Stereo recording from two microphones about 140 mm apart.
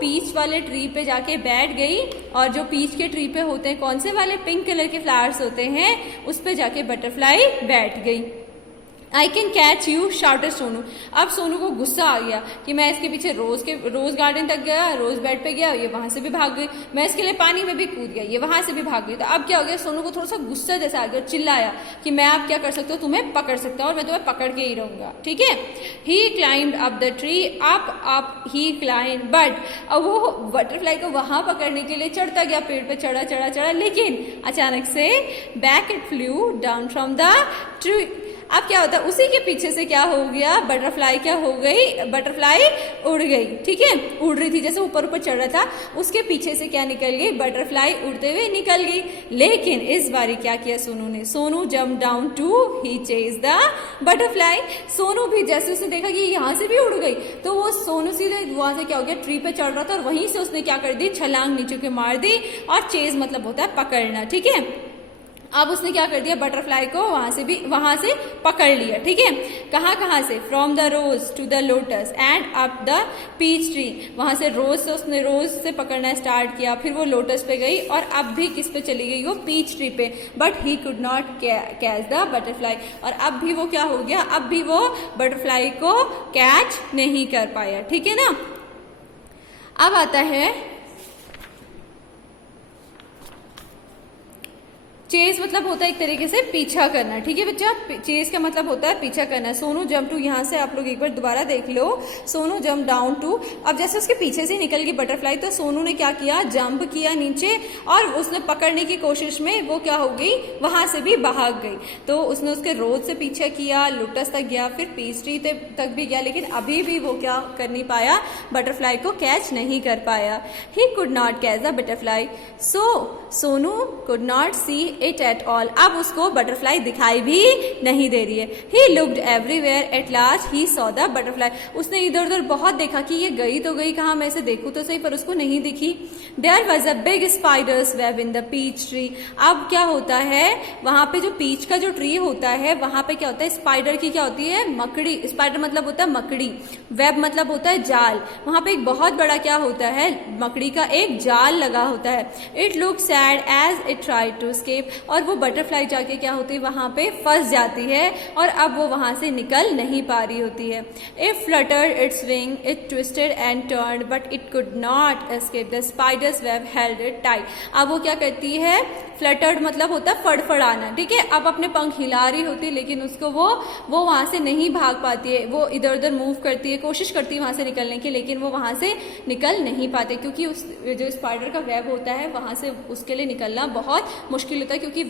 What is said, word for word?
Peach वाले tree पे जाके बैठ गई और जो पीच के ट्री पे होते हैं कौन से वाले, पिंक कलर के फ्लावर्स होते हैं, उस पे जाके बटरफ्लाई बैठ गई। I can catch you shouted Sonu. अब सोनू को गुस्सा आ गया कि मैं इसके पीछे रोज के रोज गार्डन तक गया, रोज बेड पे गया, ये वहां से भी भाग गई, मैं इसके लिए पानी में भी कूद गया, ये वहां से भी भाग गई। तो अब क्या हो गया, सोनू को थोड़ा सा गुस्सा जैसा आ गया, चिल्लाया कि मैं आप क्या कर सकता हूँ, तुम्हें पकड़ सकता हूँ और मैं तुम्हें पकड़ के ही रहूंगा, ठीक है। ही climbed up the tree, up up he climbed, but अब वो बटरफ्लाई को वहां पकड़ने के लिए चढ़ता गया, पेड़ पे चढ़ा चढ़ा चढ़ा, लेकिन अचानक से back it flew down from the tree. अब क्या होता है, उसी के पीछे से क्या हो गया, बटरफ्लाई क्या हो गई, बटरफ्लाई उड़ गई, ठीक है, उड़ रही थी जैसे ऊपर ऊपर चढ़ रहा था, उसके पीछे से क्या निकल गई, बटरफ्लाई उड़ते हुए निकल गई। लेकिन इस बारी क्या किया सोनू ने, Sonu jump down to he chase the butterfly. Sonu भी जैसे उसने देखा कि यहाँ से भी उड़ गई, तो वो सोनू सीधे वहां से क्या हो गया, ट्री पे चढ़ रहा था और वहीं से उसने क्या कर दी, छलांग नीचे के मार दी, और चेज मतलब होता है पकड़ना, ठीक है। अब उसने क्या कर दिया, बटरफ्लाई को वहां से भी वहां से पकड़ लिया, ठीक है। कहाँ कहाँ से, from the rose to the lotus and up the peach tree. वहां से रोज से उसने रोज से पकड़ना स्टार्ट किया, फिर वो लोटस पे गई और अब भी किस पे चली गई, वो पीच ट्री पे। But he could not catch the butterfly, और अब भी वो क्या हो गया, अब भी वो बटरफ्लाई को कैच नहीं कर पाया, ठीक है ना। अब आता है चेज, मतलब होता है एक तरीके से पीछा करना, ठीक है बच्चा। चेज का मतलब होता है पीछा करना। सोनू जंप टू, यहाँ से आप लोग एक बार दोबारा देख लो, सोनू जंप डाउन टू। अब जैसे उसके पीछे से निकल गई बटरफ्लाई, तो सोनू ने क्या किया, जंप किया नीचे और उसने पकड़ने की कोशिश में वो क्या हो गई, वहां से भी भाग गई। तो उसने उसके रोज से पीछा किया, लोटस तक गया, फिर पीच ट्री तक भी गया, लेकिन अभी भी वो क्या कर नहीं पाया, बटरफ्लाई को कैच नहीं कर पाया। He could not catch the butterfly, so Sonu could not see it at all. अब उसको बटरफ्लाई दिखाई भी नहीं दे रही है। He looked everywhere, at last he saw the butterfly. उसने इधर उधर बहुत देखा कि ये गई तो गई कहाँ, मैं इसे देखूं तो सही, पर उसको नहीं दिखी। There was a big spiders web in the peach tree. अब क्या होता है, वहां पे जो पीच का जो ट्री होता है, वहां पे क्या होता है, स्पाइडर की क्या होती है, मकड़ी। स्पाइडर मतलब होता है मकड़ी, वेब मतलब होता है जाल। वहां पे एक बहुत बड़ा क्या होता है, मकड़ी का एक जाल लगा होता है। It look sad as it tried to escape, और वो बटरफ्लाई जाके क्या होती है, वहां पे फंस जाती है और अब वो वहां से निकल नहीं पा रही होती है। It fluttered it's wing, it twisted and turned, but it could not escape the spiders web held it tight. अब वो क्या करती है, फ्लटर्ड मतलब होता है फड़फड़ाना, ठीक है। अब अपने पंख हिला रही होती है, लेकिन उसको वो वो वहां से नहीं भाग पाती है, वो इधर उधर मूव करती है, कोशिश करती है वहां से निकलने की, लेकिन वो वहां से निकल नहीं पाते, क्योंकि उस जो स्पाइडर का वेब होता है वहां से उसके लिए निकलना बहुत मुश्किल होता है, क्योंकि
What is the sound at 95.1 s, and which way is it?
A woman's voice, 35° left (ahead or behind).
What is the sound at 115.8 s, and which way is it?
A woman's voice, 30° left (ahead or behind).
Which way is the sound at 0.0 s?
30° left (ahead or behind).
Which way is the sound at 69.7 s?
35° left (ahead or behind).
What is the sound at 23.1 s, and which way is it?
A woman's voice, 35° left (ahead or behind).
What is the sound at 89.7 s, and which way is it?
A woman's voice, 30° left (ahead or behind).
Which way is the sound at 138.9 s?
35° left (ahead or behind).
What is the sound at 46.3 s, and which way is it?
A woman's voice, 25° left (ahead or behind).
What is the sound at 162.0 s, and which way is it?
A woman's voice, 35° left (ahead or behind).